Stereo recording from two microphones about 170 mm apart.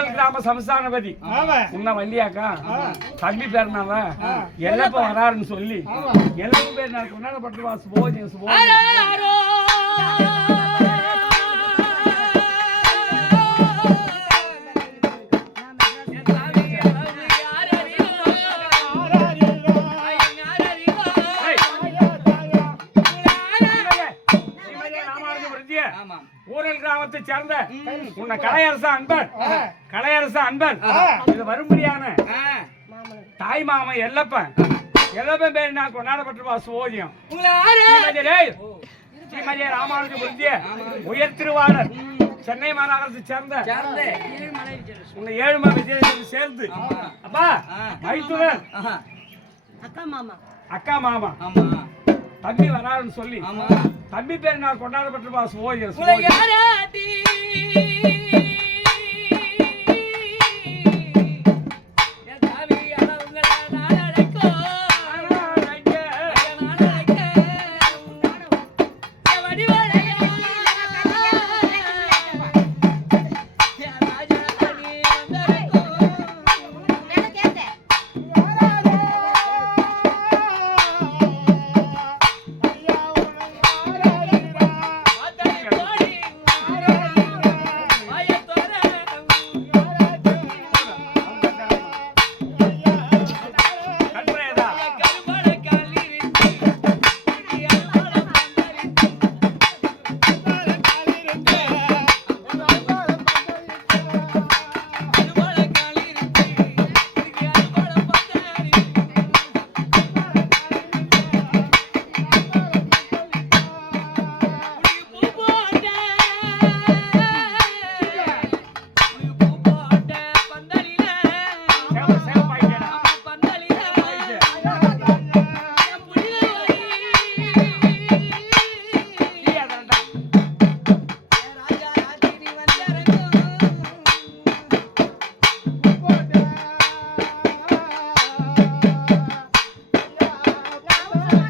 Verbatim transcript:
கிராம சமஸ்தானபதி உன்ன வள்ளியாக்கா தம்பி பேர்னால எல்லப்ப வராருன்னு சொல்லி எல்லாரும் பேர் நான் கொண்டாடப்பட்டுவா சுபோஜி சுபோஜி ஊரல் கிராமத்தை சேர்ந்த உன்னை கலையரச அன்பர் கலையரச அன்பர் இது வரும்படியான தாய் மாமா எல்லப்பன் எல்லப்பன் பேர் நான் கொண்டாடப்பட்டிருவா சுவோஜியம் ஸ்ரீமதிய ராமானுஜ புரிந்திய உயர் திருவாளர் சென்னை மாநகரத்தை சேர்ந்த உன்னை ஏழுமலை விஜயத்தை சேர்ந்து அப்பா மைத்துனர் அக்கா மாமா அக்கா மாமா தம்பி வராருன்னு சொல்லி தம்பி பேர் நான் கொண்டாடப்பட்டிருப்பா சுவோஜியம்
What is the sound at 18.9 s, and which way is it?
Music, 40° right (ahead or behind).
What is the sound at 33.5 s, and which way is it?
A man's voice, 5° left (ahead or behind).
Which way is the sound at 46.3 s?
20° right (ahead or behind).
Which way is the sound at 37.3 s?
55° left (ahead or behind).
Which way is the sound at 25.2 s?
10° left (ahead or behind).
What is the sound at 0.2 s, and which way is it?
Speech, 5° right (ahead or behind).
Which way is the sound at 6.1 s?
25° right (ahead or behind).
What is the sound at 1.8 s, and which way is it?
Speech, 5° right (ahead or behind).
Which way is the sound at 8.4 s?
50° left (ahead or behind).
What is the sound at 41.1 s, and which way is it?
A man's voice, 5° left (ahead or behind).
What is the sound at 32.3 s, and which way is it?
Speech, 65° left (ahead or behind).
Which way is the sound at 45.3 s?
5° right (ahead or behind).